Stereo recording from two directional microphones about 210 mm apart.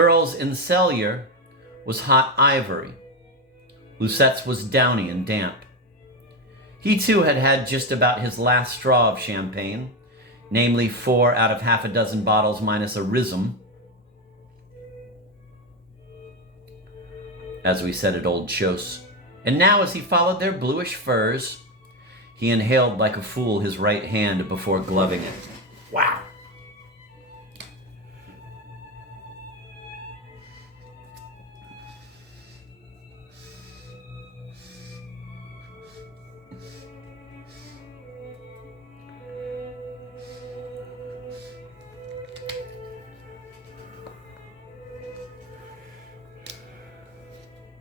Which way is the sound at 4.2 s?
50° right (ahead or behind).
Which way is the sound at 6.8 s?
50° right (ahead or behind).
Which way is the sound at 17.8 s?
50° right (ahead or behind).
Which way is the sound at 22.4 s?
50° right (ahead or behind).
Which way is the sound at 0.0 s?
50° right (ahead or behind).